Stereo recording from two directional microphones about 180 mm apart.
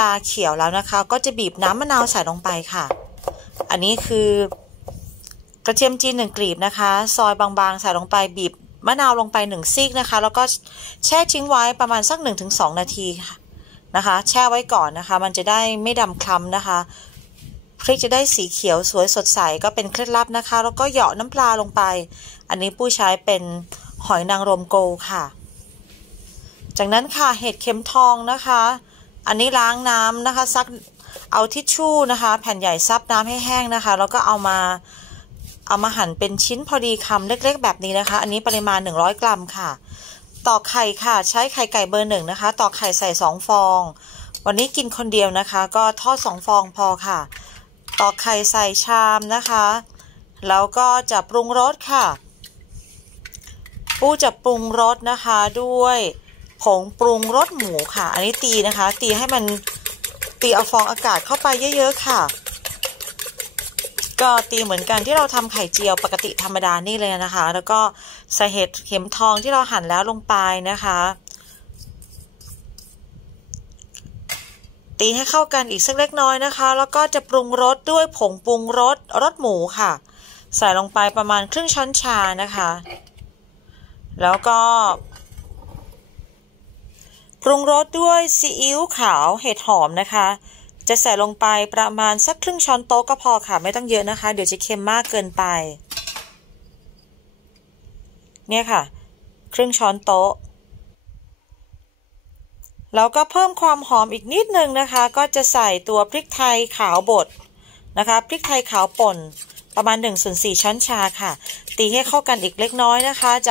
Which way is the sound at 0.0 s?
5° left (ahead or behind).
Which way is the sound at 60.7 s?
10° left (ahead or behind).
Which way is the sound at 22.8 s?
5° left (ahead or behind).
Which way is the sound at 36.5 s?
5° left (ahead or behind).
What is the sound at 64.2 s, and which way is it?
Speech, 10° left (ahead or behind).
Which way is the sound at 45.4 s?
5° left (ahead or behind).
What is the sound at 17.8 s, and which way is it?
A woman's voice, 5° left (ahead or behind).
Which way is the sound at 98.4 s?
10° left (ahead or behind).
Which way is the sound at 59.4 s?
5° left (ahead or behind).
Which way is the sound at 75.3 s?
Centre (ahead or behind).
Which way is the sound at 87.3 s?
Centre (ahead or behind).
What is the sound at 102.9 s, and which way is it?
A woman's voice, 10° left (ahead or behind).